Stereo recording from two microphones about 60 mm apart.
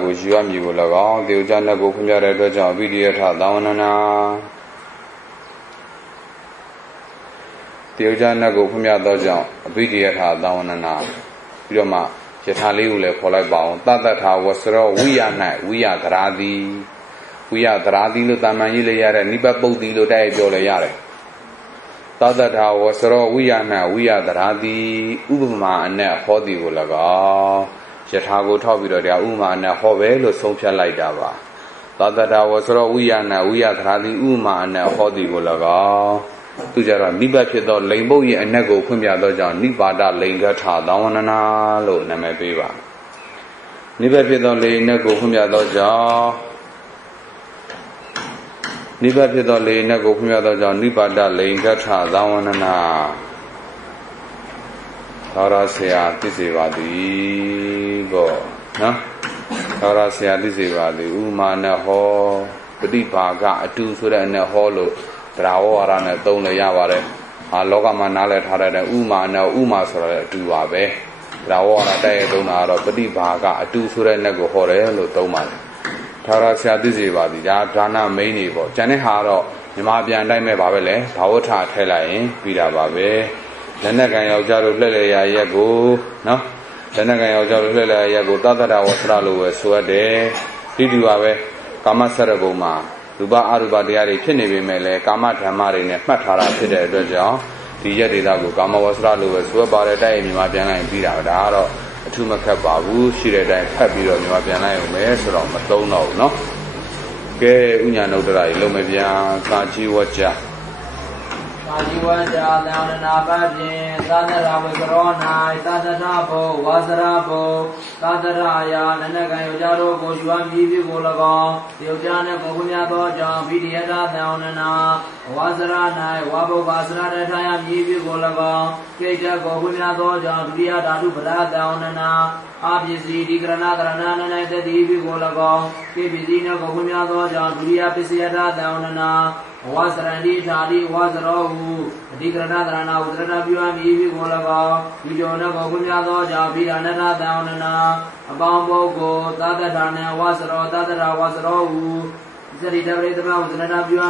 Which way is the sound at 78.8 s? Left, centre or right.
Right.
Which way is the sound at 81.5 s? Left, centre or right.
Right.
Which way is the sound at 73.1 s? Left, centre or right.
Centre.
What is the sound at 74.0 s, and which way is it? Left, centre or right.
A man's voice, centre.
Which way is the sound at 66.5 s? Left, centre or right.
Right.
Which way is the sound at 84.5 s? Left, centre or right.
Right.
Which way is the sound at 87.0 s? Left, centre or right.
Right.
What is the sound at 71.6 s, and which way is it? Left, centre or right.
A man's voice, left.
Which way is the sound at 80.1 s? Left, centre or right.
Right.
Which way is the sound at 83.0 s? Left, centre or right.
Right.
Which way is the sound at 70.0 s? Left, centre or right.
Centre.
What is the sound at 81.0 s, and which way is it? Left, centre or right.
A man's voice, centre.